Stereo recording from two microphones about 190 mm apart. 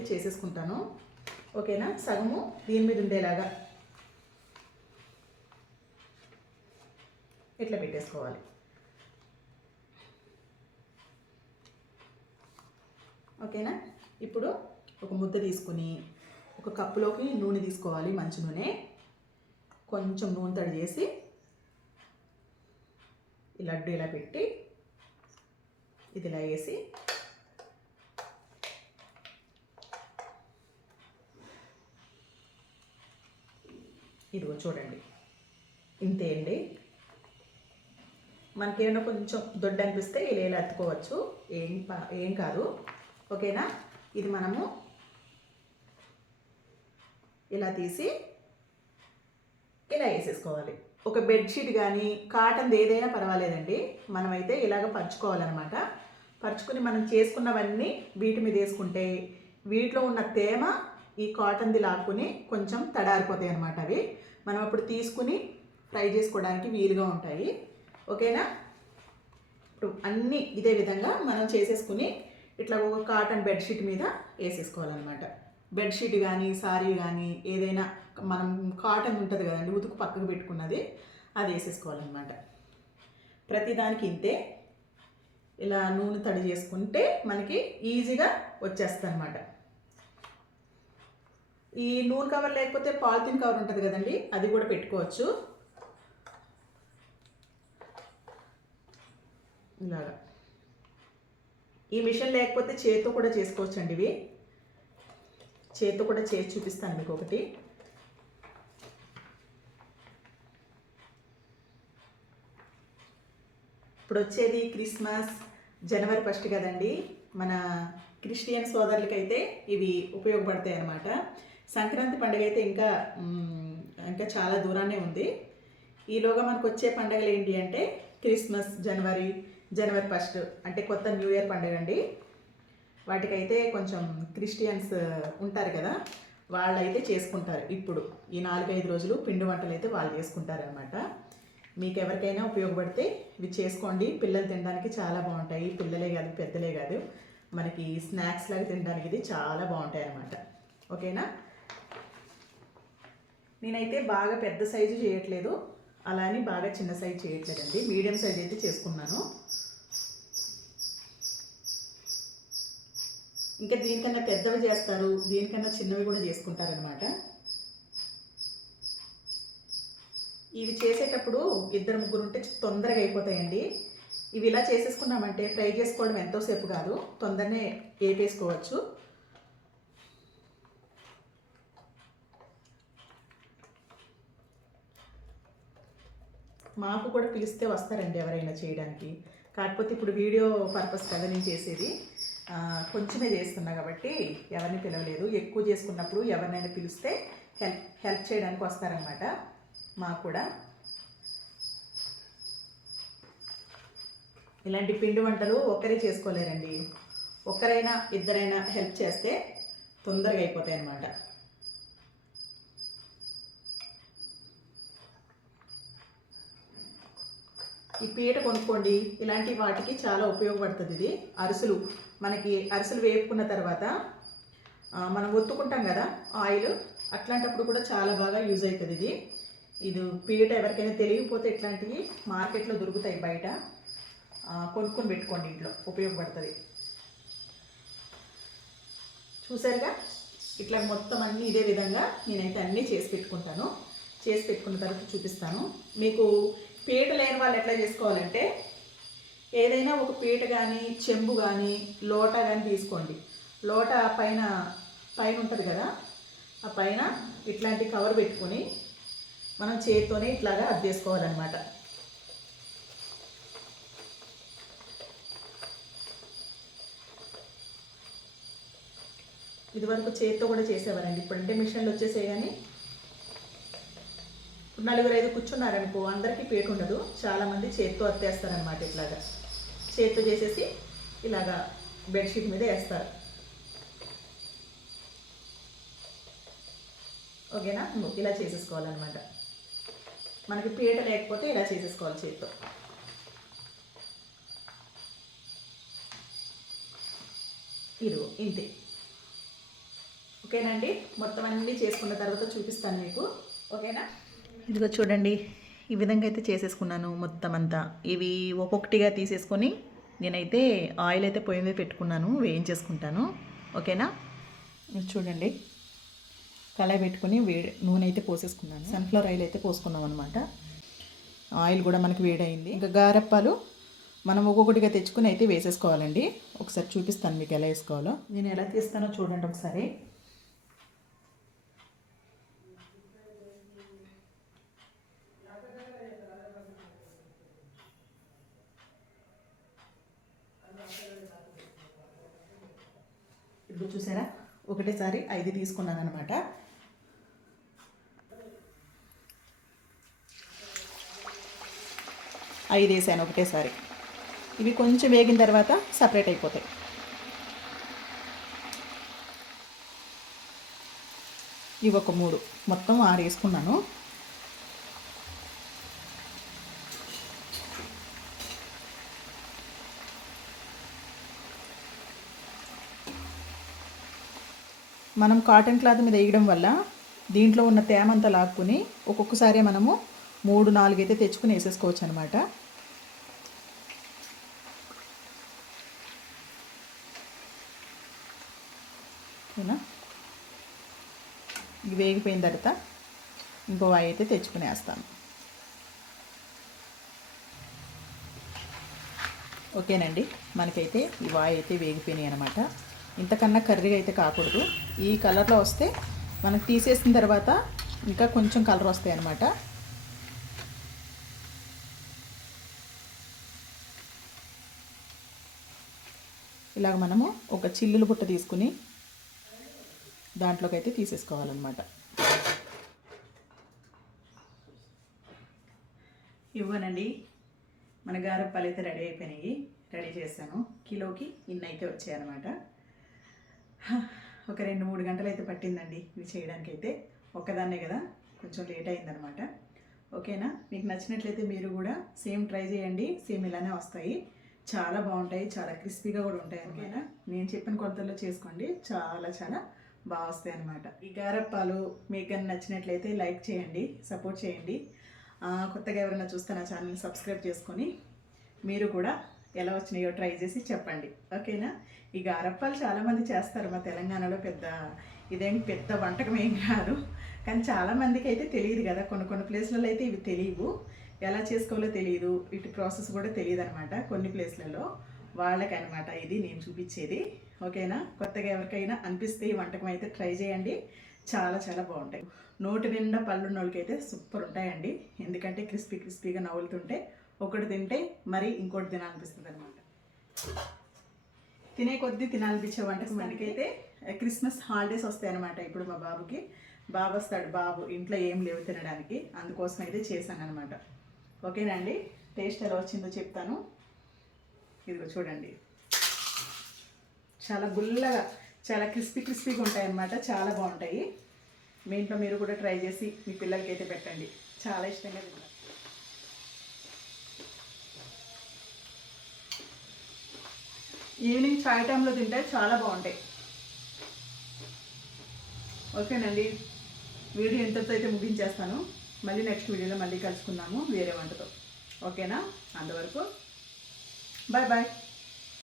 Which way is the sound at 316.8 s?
50° left (ahead or behind).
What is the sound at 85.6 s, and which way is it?
Speech, 25° left (ahead or behind).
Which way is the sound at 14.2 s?
30° left (ahead or behind).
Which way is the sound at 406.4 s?
50° left (ahead or behind).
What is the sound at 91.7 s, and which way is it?
A woman's voice, 15° left (ahead or behind).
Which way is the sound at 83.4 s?
35° left (ahead or behind).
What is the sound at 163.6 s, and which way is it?
Speech, 30° left (ahead or behind).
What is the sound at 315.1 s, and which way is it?
A woman's voice, centre (ahead or behind).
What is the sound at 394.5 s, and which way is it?
Speech, 50° left (ahead or behind).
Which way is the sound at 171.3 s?
20° left (ahead or behind).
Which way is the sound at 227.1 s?
25° left (ahead or behind).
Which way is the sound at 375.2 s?
50° left (ahead or behind).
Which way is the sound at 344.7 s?
15° left (ahead or behind).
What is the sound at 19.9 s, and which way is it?
Speech, 20° left (ahead or behind).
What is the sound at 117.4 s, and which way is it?
Speech, 15° left (ahead or behind).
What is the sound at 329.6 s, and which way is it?
Speech, 15° left (ahead or behind).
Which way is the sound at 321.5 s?
55° left (ahead or behind).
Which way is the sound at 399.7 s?
50° left (ahead or behind).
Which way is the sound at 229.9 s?
15° left (ahead or behind).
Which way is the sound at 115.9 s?
15° left (ahead or behind).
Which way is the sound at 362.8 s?
50° left (ahead or behind).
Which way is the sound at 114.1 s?
10° left (ahead or behind).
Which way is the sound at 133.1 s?
15° left (ahead or behind).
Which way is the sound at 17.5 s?
20° left (ahead or behind).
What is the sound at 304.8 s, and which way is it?
A woman's voice, 5° right (ahead or behind).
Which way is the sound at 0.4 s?
20° left (ahead or behind).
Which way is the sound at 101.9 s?
15° left (ahead or behind).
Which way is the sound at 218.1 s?
20° left (ahead or behind).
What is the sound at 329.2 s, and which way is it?
A woman's voice, 35° left (ahead or behind).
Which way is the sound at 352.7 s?
35° left (ahead or behind).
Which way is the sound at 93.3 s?
25° left (ahead or behind).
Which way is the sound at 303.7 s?
25° left (ahead or behind).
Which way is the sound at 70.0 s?
20° left (ahead or behind).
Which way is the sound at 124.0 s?
30° left (ahead or behind).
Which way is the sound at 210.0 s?
35° left (ahead or behind).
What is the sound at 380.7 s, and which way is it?
Speech, 50° left (ahead or behind).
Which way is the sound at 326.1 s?
45° left (ahead or behind).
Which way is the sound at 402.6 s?
40° left (ahead or behind).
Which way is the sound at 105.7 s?
15° left (ahead or behind).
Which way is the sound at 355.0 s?
45° left (ahead or behind).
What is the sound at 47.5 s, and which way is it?
Speech, 20° left (ahead or behind).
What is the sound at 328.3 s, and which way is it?
A woman's voice, 60° left (ahead or behind).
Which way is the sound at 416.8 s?
45° left (ahead or behind).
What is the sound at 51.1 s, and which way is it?
A woman's voice, 15° left (ahead or behind).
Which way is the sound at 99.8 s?
20° left (ahead or behind).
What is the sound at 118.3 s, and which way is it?
A woman's voice, 30° left (ahead or behind).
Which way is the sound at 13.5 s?
20° left (ahead or behind).